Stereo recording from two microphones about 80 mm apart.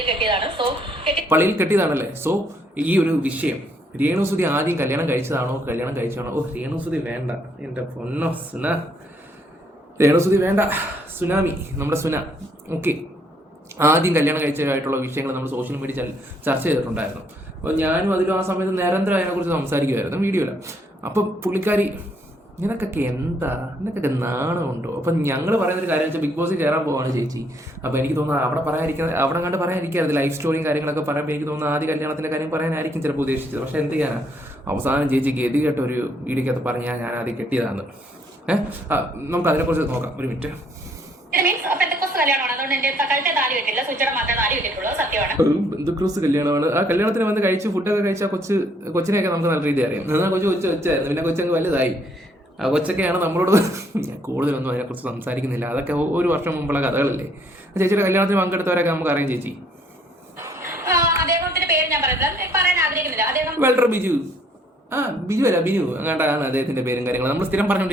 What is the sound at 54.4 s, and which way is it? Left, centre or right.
Speech, right.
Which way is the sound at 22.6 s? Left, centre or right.
Right.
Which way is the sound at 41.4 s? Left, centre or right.
Right.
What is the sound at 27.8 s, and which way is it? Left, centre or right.
A man's voice, right.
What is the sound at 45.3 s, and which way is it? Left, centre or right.
A man's voice, right.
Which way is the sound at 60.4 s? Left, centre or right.
Right.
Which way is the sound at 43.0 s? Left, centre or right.
Right.